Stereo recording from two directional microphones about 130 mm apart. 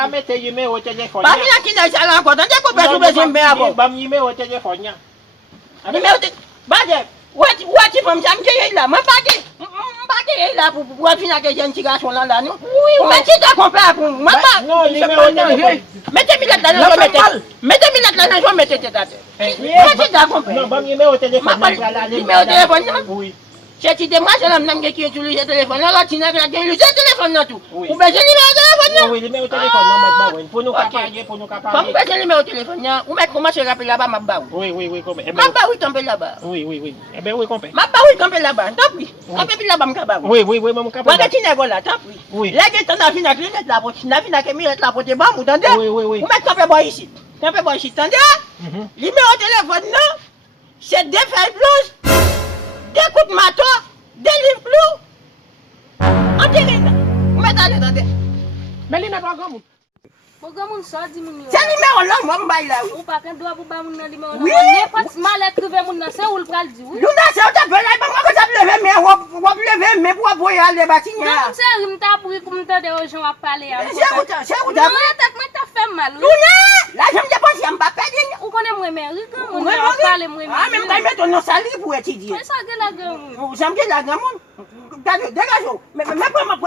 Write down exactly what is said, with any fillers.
Amete yume woteje fonya. Ba mi na kinda sala ko, donje ko besu besu me abo. Ba mi me woteje fonya. Ami me wote ba je, what what from jam ke la, ma ba ke. Ba ke la pour pouvoir finir que j'ai un petit garçon là là non. Oui, mais tu t'as compris pour ma pas. Non, il me woteje. Mettez mi la dans mettez. Mettez mi la dans mettez tête. Mais tu t'as compris. Non, ba mi me woteje fonya là. Mi me woteje fonya. Oui. C'est tu démarches là même qui utilise le téléphone là tu n'as pas utilisé le téléphone là tout. Ou bien j'ai numéro téléphone. Oui, le numéro téléphone non maintenant oui. Pour nous capailler, pour nous capailler. Comme ben j'ai numéro téléphone là, ou mettre comment je rappelle là-bas ma ba. Oui, oui, oui, comme. Ma ba oui tomber là-bas. Oui, oui, oui. Eh ben oui, compé. Ma ba oui tomber là-bas. Tant pis. On peut plus là-bas me capable. Oui, oui, oui, mon capable. Voilà tu n'es là, tant pis. Oui. Là que t'en as fini avec mettre la porte, n'a fini avec mettre la porte de bas, vous entendez? Oui, oui, oui. Ou mettre camper bois ici. Camper bois ici, entendez? Numéro téléphone non, c'est deux feuilles blanches, deux coups de marteau. Des livres flous. Angelina, vous mettez à l'aide. Mais il n'a pas grand monde. Mon grand monde sort dix millions. C'est le numéro là, moi, je vais là. Ou pas qu'un doigt pour pas mon numéro. Oui. N'importe mal écrivé mon nom, c'est où le pral dit. Nous n'avons pas fait là, moi, je vais lever, mais on va lever, mais pour avoir aller bâtir. Non, c'est une table pour me donner aux gens à parler. C'est où ça, c'est où ça. Non, t'as fait mal. Nous là, je me dépense, je ne vais pas perdre. Vous connaissez moi, mais on va parler moi. Ah, même quand je mets ton nom sali pour étudier. C'est ça que la gamme. J'aime bien la gamme. Dégage, mais même pas ma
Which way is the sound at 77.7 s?
5° right (ahead or behind).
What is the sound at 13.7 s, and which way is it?
A man's voice, 20° right (ahead or behind).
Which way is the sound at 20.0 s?
20° right (ahead or behind).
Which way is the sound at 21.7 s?
20° right (ahead or behind).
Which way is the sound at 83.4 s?
15° right (ahead or behind).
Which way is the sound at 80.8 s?
15° right (ahead or behind).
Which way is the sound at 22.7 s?
25° right (ahead or behind).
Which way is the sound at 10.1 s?
20° right (ahead or behind).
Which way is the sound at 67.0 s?
10° left (ahead or behind).